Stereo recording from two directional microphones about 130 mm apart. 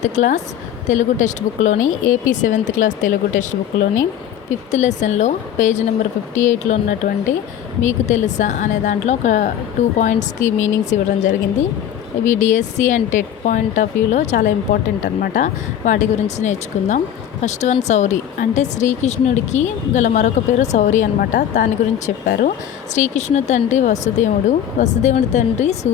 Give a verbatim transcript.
Class Telugu text బుక్లోని AP seventh class Telugu text బుక్లోని fifth లెసన్లో page number fifty ఎయిట్లో ఉన్నటువంటి మీకు తెలుసా అనే దాంట్లో ఒక టూ పాయింట్స్కి మీనింగ్స్ ఇవ్వడం జరిగింది. ఇవి DSC and TET point of వ్యూలో చాలా ఇంపార్టెంట్ అనమాట. వాటి గురించి నేర్చుకుందాం. ఫస్ట్ వన్ సౌరి అంటే శ్రీకృష్ణుడికి గల మరొక పేరు సౌరి అనమాట. దాని గురించి చెప్పారు. శ్రీకృష్ణుడి తండ్రి వసుదేవుడు, వసుదేవుడి తండ్రి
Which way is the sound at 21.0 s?
90° left.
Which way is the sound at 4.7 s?
65° left (ahead or behind).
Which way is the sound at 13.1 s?
85° left.